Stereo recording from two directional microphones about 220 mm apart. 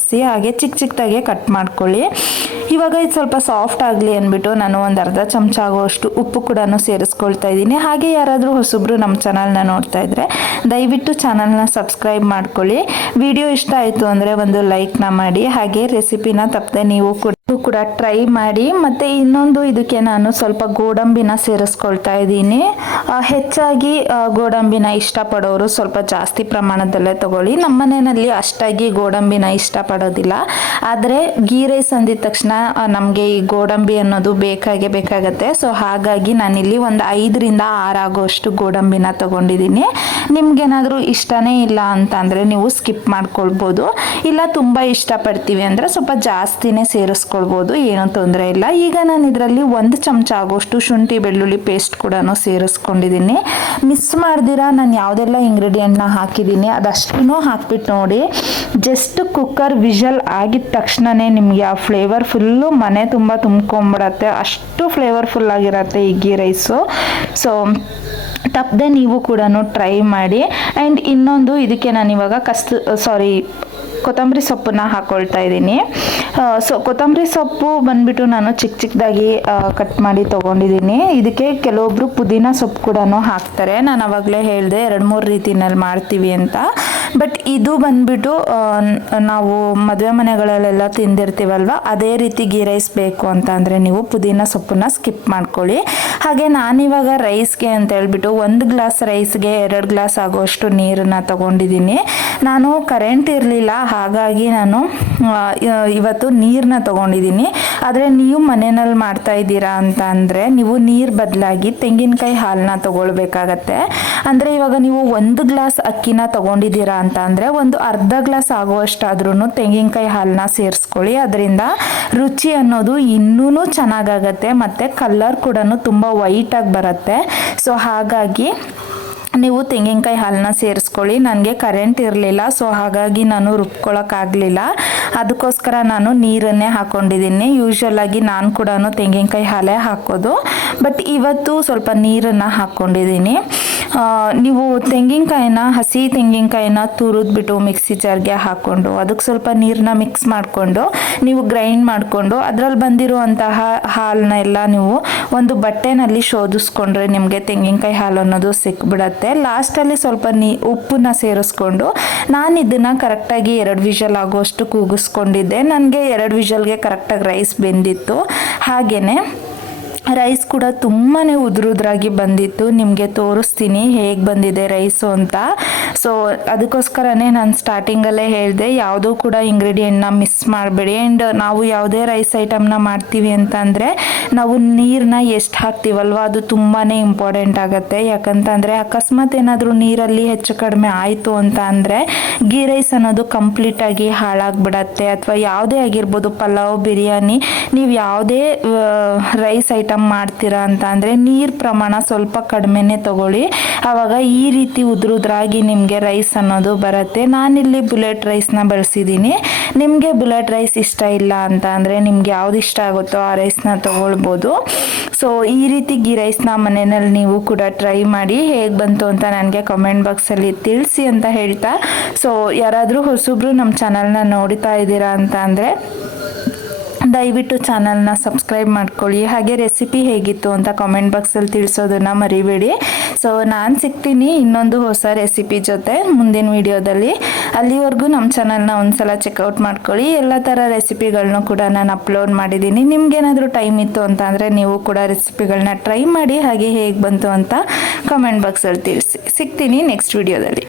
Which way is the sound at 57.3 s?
25° left (ahead or behind).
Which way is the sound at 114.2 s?
15° left (ahead or behind).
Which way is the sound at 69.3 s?
5° left (ahead or behind).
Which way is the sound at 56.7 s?
Centre (ahead or behind).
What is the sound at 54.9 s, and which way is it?
Speech, 30° left (ahead or behind).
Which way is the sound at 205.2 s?
5° left (ahead or behind).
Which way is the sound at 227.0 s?
10° left (ahead or behind).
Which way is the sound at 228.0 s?
10° left (ahead or behind).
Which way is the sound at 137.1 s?
10° left (ahead or behind).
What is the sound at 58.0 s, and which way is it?
A woman's voice, 10° left (ahead or behind).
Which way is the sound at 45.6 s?
10° left (ahead or behind).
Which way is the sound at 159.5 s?
15° left (ahead or behind).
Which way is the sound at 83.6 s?
20° left (ahead or behind).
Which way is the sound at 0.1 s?
10° left (ahead or behind).